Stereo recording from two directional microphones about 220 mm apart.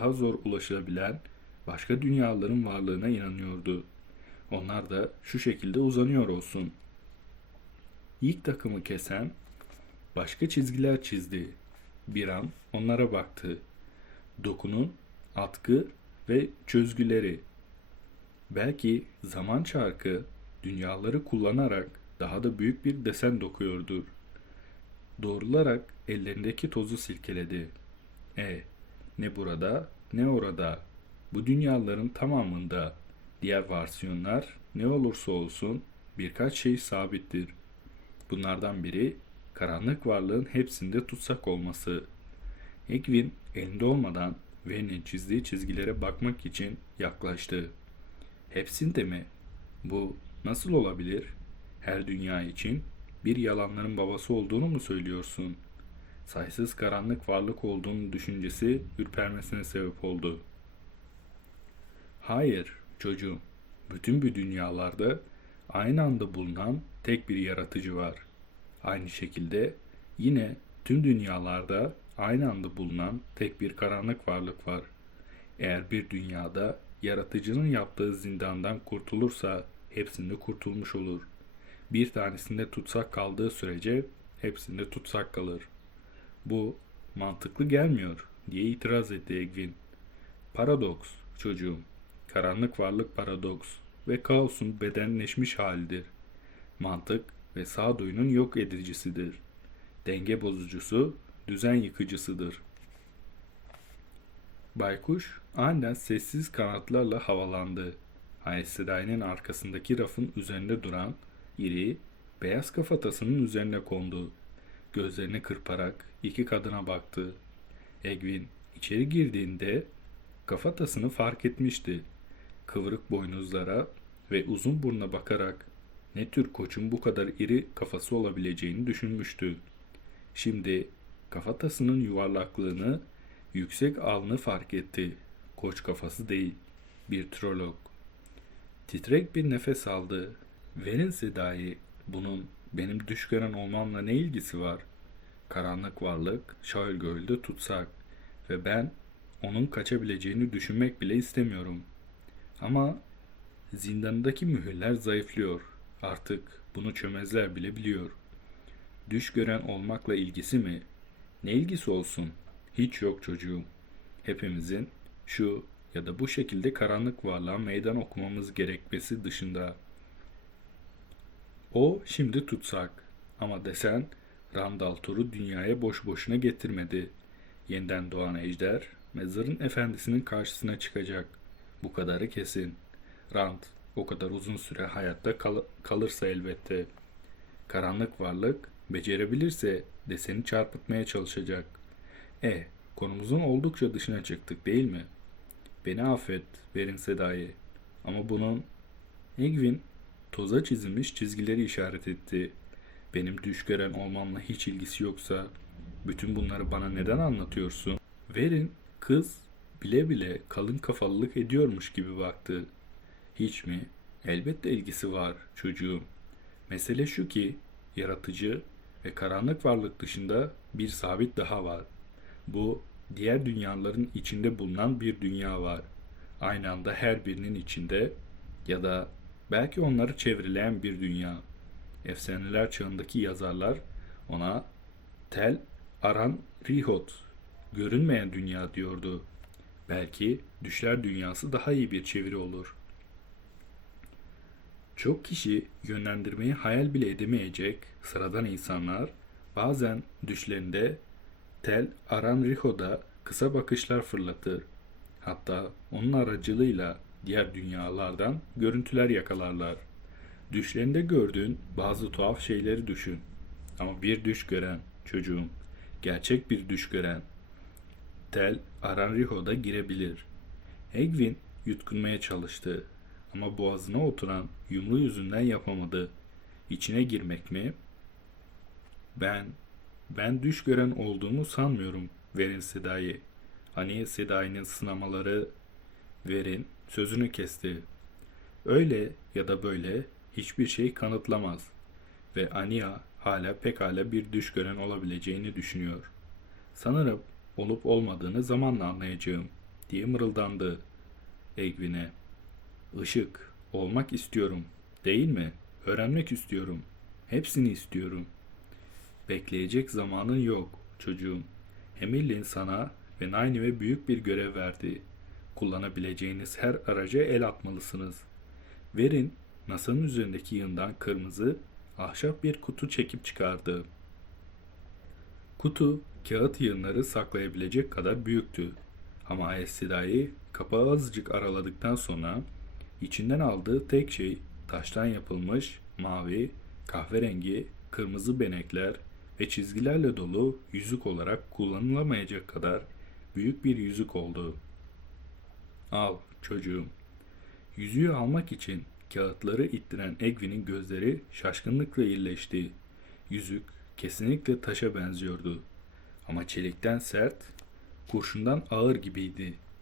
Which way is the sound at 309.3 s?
55° left (ahead or behind).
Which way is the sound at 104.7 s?
45° left (ahead or behind).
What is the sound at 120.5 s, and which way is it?
Speech, 45° left (ahead or behind).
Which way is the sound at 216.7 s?
50° left (ahead or behind).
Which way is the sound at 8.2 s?
50° left (ahead or behind).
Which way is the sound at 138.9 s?
45° left (ahead or behind).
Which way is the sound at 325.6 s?
55° left (ahead or behind).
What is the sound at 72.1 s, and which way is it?
Speech, 45° left (ahead or behind).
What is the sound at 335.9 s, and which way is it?
Speech, 55° left (ahead or behind).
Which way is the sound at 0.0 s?
50° left (ahead or behind).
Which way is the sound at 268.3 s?
50° left (ahead or behind).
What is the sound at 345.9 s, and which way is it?
Speech, 55° left (ahead or behind).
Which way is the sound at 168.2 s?
50° left (ahead or behind).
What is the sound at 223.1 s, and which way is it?
Speech, 55° left (ahead or behind).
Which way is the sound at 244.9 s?
50° left (ahead or behind).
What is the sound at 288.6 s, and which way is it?
Speech, 55° left (ahead or behind).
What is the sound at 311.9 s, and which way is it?
Speech, 50° left (ahead or behind).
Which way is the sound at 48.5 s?
50° left (ahead or behind).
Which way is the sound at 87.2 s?
50° left (ahead or behind).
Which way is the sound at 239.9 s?
50° left (ahead or behind).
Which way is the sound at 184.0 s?
50° left (ahead or behind).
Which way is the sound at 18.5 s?
45° left (ahead or behind).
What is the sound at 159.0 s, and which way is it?
Speech, 50° left (ahead or behind).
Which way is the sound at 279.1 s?
55° left (ahead or behind).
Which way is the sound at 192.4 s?
55° left (ahead or behind).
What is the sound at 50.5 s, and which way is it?
Speech, 45° left (ahead or behind).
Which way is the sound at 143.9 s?
50° left (ahead or behind).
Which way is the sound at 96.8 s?
45° left (ahead or behind).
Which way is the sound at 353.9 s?
55° left (ahead or behind).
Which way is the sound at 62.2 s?
45° left (ahead or behind).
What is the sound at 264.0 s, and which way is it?
Speech, 50° left (ahead or behind).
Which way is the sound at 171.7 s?
55° left (ahead or behind).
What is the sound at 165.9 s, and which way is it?
Speech, 50° left (ahead or behind).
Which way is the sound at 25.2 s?
45° left (ahead or behind).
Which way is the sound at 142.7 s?
50° left (ahead or behind).